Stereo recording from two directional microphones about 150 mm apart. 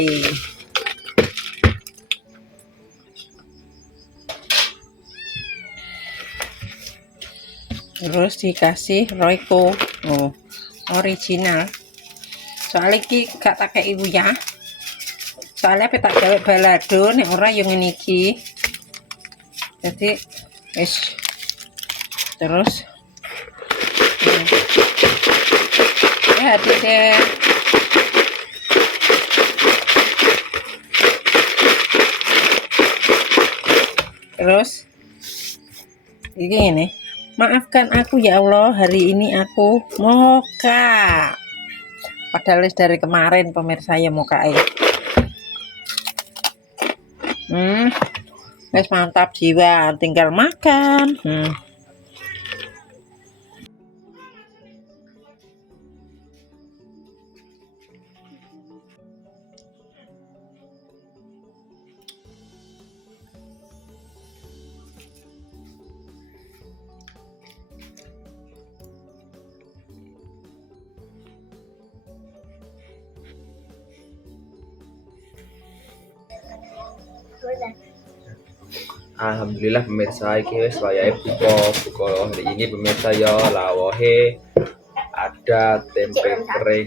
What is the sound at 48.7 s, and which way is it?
Speech, 75° left (ahead or behind).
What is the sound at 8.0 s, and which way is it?
Speech, 90° left.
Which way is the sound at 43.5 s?
80° left.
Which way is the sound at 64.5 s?
Centre (ahead or behind).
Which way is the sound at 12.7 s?
80° left.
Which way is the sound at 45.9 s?
75° left (ahead or behind).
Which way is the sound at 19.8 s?
90° left.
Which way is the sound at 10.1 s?
60° left (ahead or behind).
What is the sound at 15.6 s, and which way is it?
Speech, 90° left.